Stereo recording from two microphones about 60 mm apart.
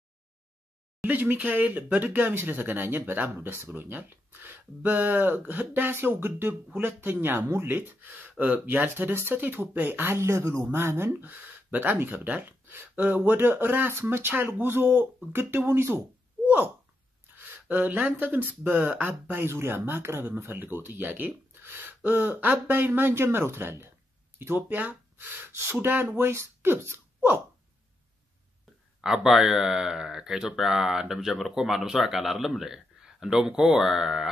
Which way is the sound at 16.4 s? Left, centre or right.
Right.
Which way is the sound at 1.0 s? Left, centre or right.
Right.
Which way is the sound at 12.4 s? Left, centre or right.
Right.